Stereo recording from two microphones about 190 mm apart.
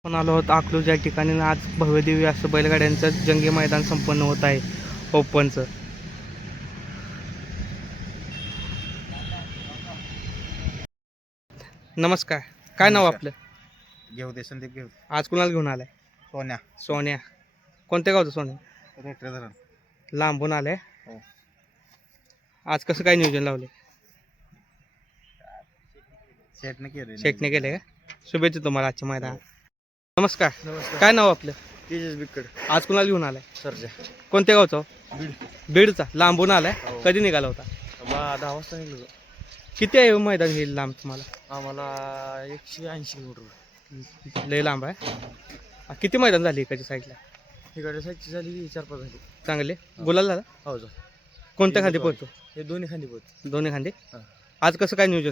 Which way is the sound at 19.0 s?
5° left (ahead or behind).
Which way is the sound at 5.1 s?
5° left (ahead or behind).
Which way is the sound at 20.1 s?
20° left (ahead or behind).